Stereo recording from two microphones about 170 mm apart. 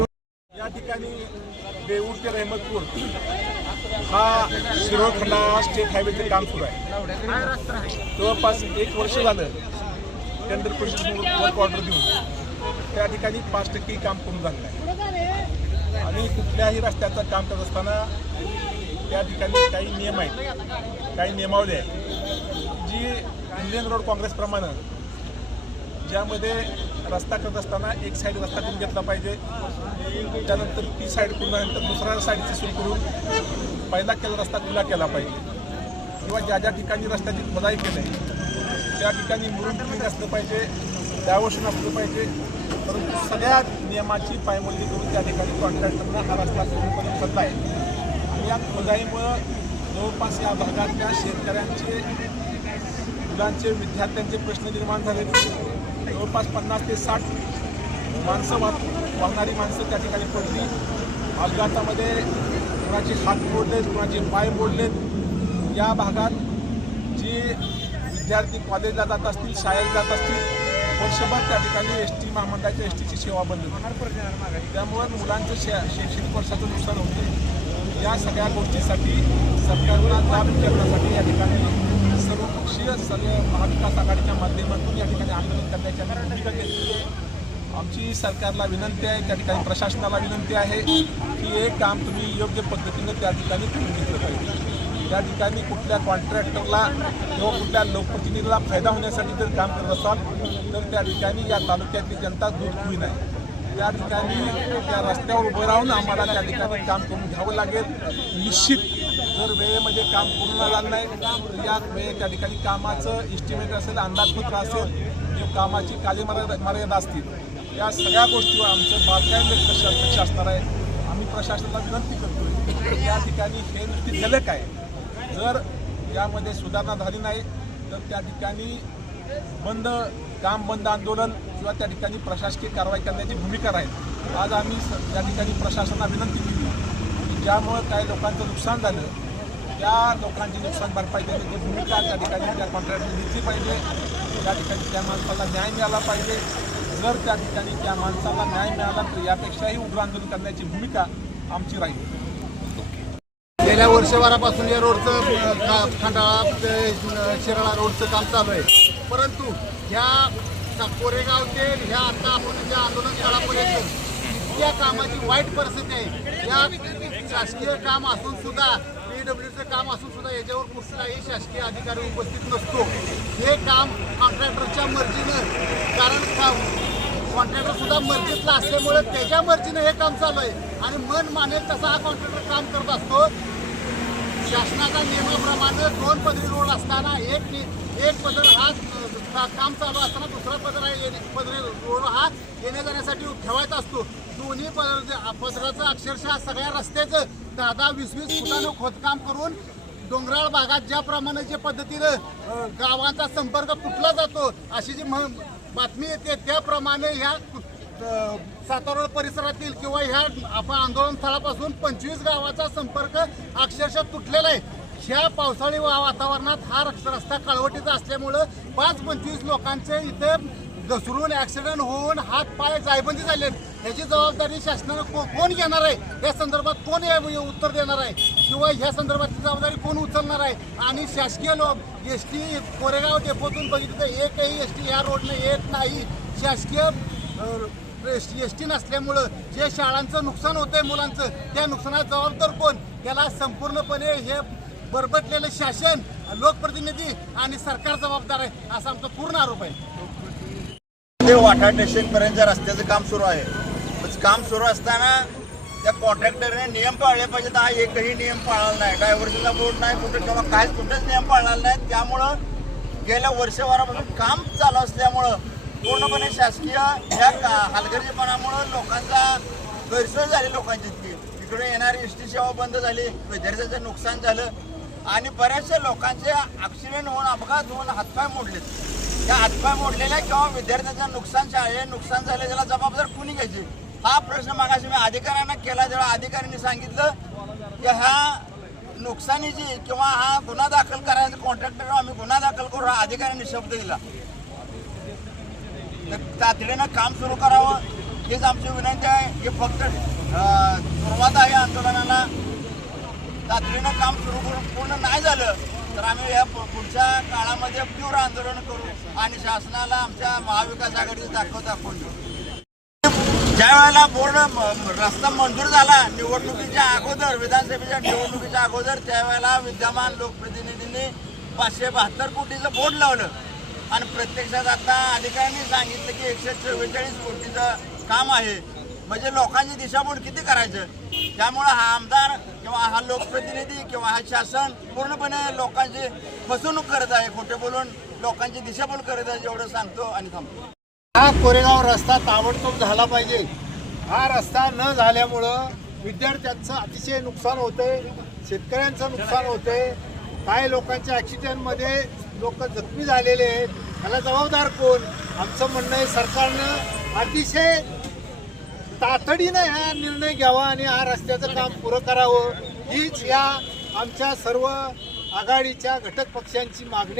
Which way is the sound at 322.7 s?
10° right (ahead or behind).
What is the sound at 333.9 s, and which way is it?
Speech, 25° right (ahead or behind).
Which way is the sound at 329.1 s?
25° right (ahead or behind).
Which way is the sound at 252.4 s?
20° right (ahead or behind).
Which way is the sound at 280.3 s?
25° right (ahead or behind).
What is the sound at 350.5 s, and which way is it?
Speech, 15° right (ahead or behind).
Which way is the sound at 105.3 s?
25° right (ahead or behind).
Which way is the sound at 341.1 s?
25° right (ahead or behind).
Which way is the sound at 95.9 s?
25° right (ahead or behind).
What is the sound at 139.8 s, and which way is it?
Speech, 20° right (ahead or behind).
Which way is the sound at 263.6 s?
20° right (ahead or behind).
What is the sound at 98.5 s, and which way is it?
Speech, 20° right (ahead or behind).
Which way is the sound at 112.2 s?
20° right (ahead or behind).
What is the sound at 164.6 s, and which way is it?
Speech, 25° right (ahead or behind).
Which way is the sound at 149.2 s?
25° right (ahead or behind).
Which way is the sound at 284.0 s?
25° right (ahead or behind).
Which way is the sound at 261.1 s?
20° right (ahead or behind).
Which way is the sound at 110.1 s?
20° right (ahead or behind).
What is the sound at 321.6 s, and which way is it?
Speech, 30° right (ahead or behind).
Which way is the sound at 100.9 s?
25° right (ahead or behind).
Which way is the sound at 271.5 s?
20° right (ahead or behind).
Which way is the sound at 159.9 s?
30° right (ahead or behind).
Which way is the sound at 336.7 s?
30° right (ahead or behind).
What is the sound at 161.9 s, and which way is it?
Speech, 25° right (ahead or behind).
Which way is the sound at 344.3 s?
15° right (ahead or behind).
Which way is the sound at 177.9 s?
25° right (ahead or behind).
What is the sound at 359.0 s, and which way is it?
Speech, 15° right (ahead or behind).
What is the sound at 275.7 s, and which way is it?
A man's voice, 30° right (ahead or behind).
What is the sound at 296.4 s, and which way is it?
A man's voice, 25° right (ahead or behind).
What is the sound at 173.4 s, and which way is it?
Speech, 25° right (ahead or behind).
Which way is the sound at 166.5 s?
25° right (ahead or behind).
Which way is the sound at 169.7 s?
25° right (ahead or behind).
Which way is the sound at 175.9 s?
25° right (ahead or behind).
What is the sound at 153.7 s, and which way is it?
Speech, 25° right (ahead or behind).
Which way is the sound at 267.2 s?
25° right (ahead or behind).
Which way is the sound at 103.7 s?
25° right (ahead or behind).